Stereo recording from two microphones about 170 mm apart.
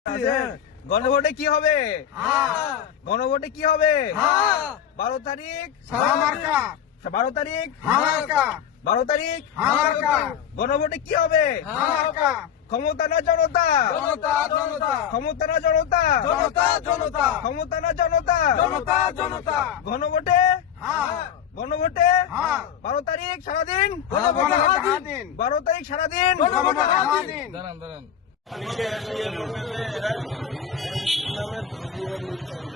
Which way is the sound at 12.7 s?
60° left (ahead or behind).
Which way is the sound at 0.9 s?
55° left (ahead or behind).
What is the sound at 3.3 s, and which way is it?
A man's voice, 50° left (ahead or behind).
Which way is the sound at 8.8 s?
50° left (ahead or behind).